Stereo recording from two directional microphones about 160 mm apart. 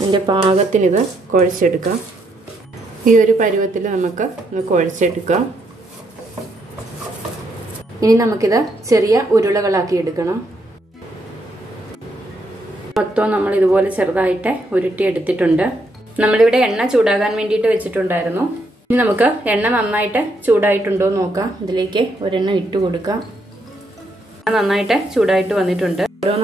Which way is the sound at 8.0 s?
20° right (ahead or behind).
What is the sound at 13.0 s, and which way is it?
Speech, centre (ahead or behind).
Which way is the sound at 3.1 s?
55° right (ahead or behind).